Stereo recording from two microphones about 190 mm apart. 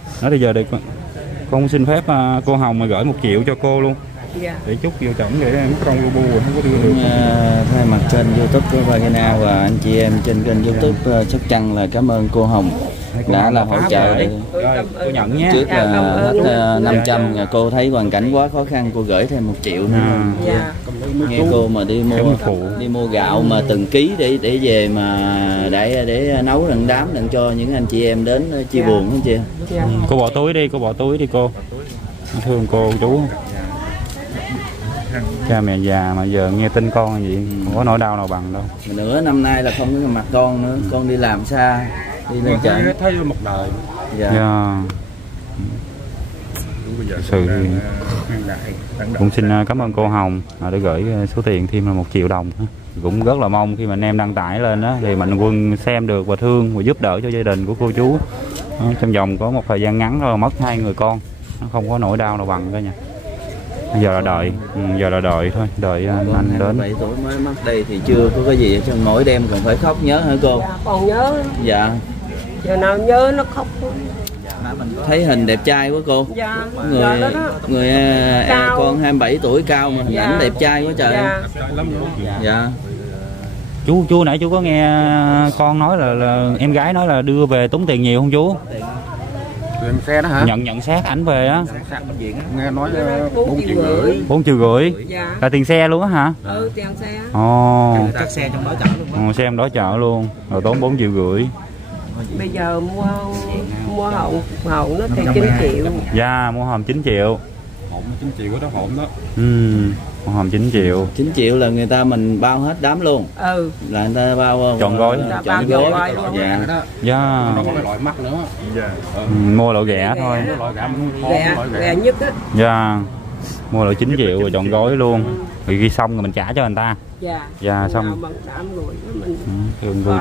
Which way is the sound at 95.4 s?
5° right (ahead or behind).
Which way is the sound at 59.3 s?
20° left (ahead or behind).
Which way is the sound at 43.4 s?
35° right (ahead or behind).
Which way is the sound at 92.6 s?
10° right (ahead or behind).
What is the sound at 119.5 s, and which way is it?
Speech, 20° right (ahead or behind).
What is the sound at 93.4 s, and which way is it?
Speech, 50° left (ahead or behind).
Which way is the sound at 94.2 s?
20° right (ahead or behind).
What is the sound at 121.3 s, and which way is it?
Speech, 50° left (ahead or behind).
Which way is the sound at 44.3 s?
20° right (ahead or behind).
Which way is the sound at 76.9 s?
45° left (ahead or behind).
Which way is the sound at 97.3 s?
10° right (ahead or behind).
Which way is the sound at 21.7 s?
30° left (ahead or behind).